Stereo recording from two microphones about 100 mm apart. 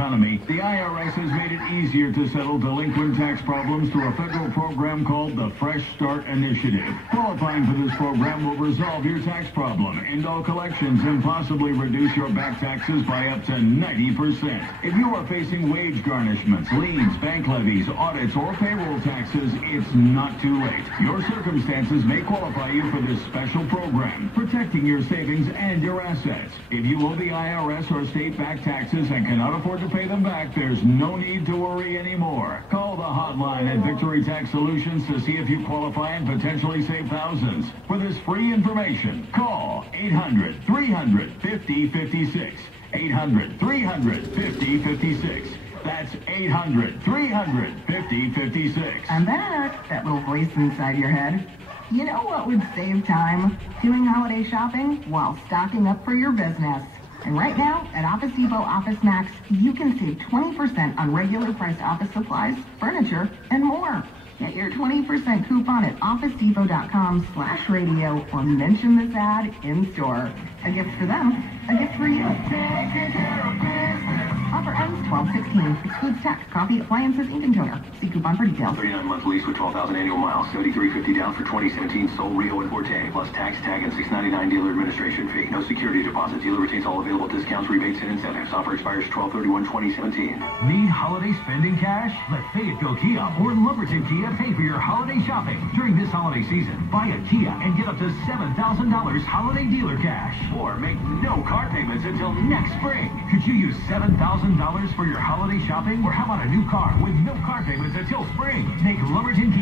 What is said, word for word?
The I R S has made it easier to settle delinquent tax problems through a federal program called the Fresh Start Initiative. Qualifying for this program will resolve your tax problem, end all collections, and possibly reduce your back taxes by up to ninety percent. If you are facing wage garnishments, liens, bank levies, audits, or payroll taxes, it's not too late. Your circumstances may qualify you for this special program, protecting your savings and your assets. If you owe the I R S or state back taxes and cannot afford to pay them back, there's no need to worry anymore. Call the hotline at Victory Tax Solutions to see if you qualify and potentially save thousands. For this free information, call eight hundred, three hundred, fifty, fifty-six. eight hundred, three hundred, fifty, fifty-six. That's eight hundred, three hundred, fifty, fifty-six. I'm back. That little voice inside your head. You know what would save time? Doing holiday shopping while stocking up for your business. And right now, at Office Depot Office Max, you can save twenty percent on regular priced office supplies, furniture, and more. Get your twenty percent coupon at office depot dot com slash radio or mention this ad in store. A gift for them, a gift for you. Offer ends twelve sixteen. Excludes tech, coffee, appliances, ink and toner. See coupon for details. thirty-nine month lease with twelve thousand annual miles. seventy-three fifty down for twenty seventeen Soul, Rio, and Forte. Plus tax, tag, and six ninety-nine dealer administration fee. No security deposit. Dealer retains all available discounts, rebates, and incentives. Offer expires twelve thirty-one twenty seventeen. Need holiday spending cash? Let Fayetteville Kia or Lumberton Kia pay for your holiday shopping. During this holiday season, buy a Kia and get up to seven thousand dollars holiday dealer cash. Or make no car payments until next spring. Could you use seven thousand dollars for your holiday shopping? Or how about a new car with no car payments until spring? Make Lumberton Kia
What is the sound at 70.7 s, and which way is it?
Speech, 35° left (ahead or behind).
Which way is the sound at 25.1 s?
35° left (ahead or behind).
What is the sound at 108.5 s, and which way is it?
Speech, 35° left (ahead or behind).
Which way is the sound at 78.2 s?
35° left (ahead or behind).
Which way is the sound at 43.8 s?
30° left (ahead or behind).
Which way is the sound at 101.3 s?
35° left (ahead or behind).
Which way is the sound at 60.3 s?
35° left (ahead or behind).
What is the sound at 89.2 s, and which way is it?
Speech, 35° left (ahead or behind).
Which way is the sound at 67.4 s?
35° left (ahead or behind).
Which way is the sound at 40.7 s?
35° left (ahead or behind).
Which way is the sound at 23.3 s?
35° left (ahead or behind).